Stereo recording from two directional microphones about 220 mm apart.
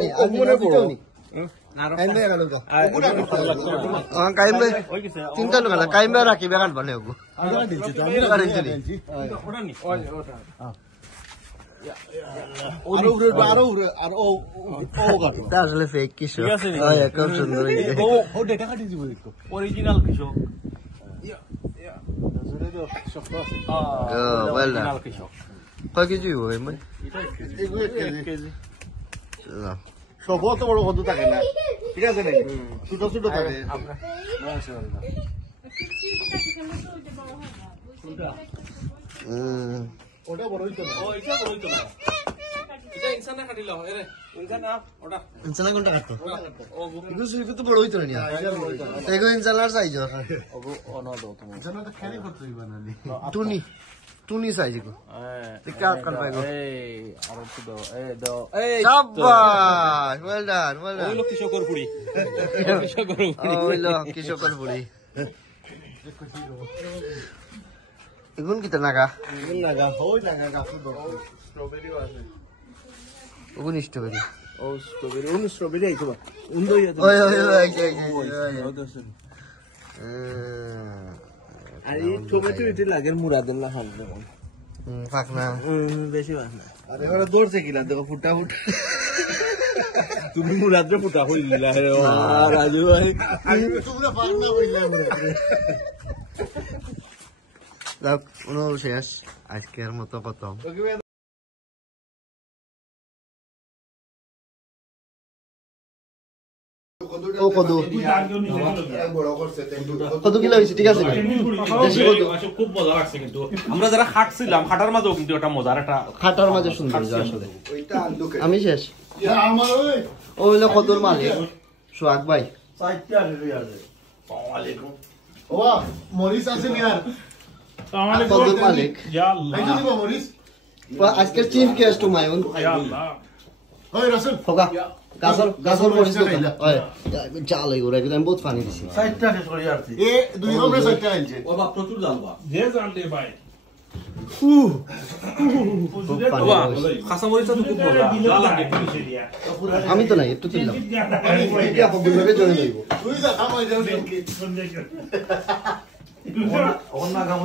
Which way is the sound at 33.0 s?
10° right (ahead or behind).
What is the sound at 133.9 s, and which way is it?
A man's voice, centre (ahead or behind).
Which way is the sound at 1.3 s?
45° right (ahead or behind).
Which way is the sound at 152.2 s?
Centre (ahead or behind).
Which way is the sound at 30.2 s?
10° right (ahead or behind).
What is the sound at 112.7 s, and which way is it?
A man's voice, centre (ahead or behind).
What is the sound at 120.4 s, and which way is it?
A man's voice, 30° left (ahead or behind).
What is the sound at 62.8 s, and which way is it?
Speech, 30° right (ahead or behind).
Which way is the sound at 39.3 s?
10° right (ahead or behind).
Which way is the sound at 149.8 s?
Centre (ahead or behind).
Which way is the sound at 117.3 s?
Centre (ahead or behind).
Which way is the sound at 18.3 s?
30° right (ahead or behind).